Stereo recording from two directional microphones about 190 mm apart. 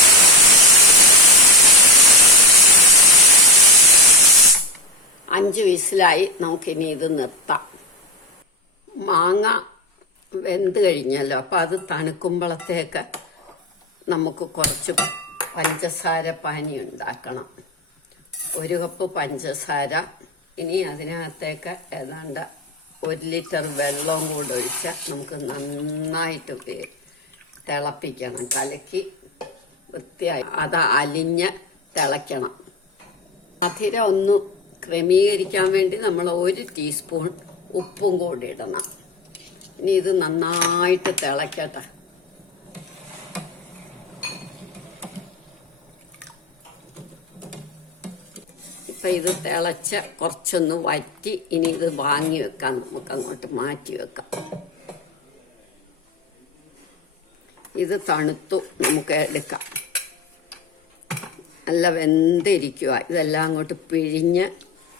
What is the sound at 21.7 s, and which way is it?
Speech, 55° left (ahead or behind).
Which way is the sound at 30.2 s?
50° left (ahead or behind).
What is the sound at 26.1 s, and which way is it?
Speech, 55° left (ahead or behind).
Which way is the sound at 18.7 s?
55° left (ahead or behind).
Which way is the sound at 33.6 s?
45° left (ahead or behind).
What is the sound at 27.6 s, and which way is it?
Speech, 60° left (ahead or behind).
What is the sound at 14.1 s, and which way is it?
Speech, 60° left (ahead or behind).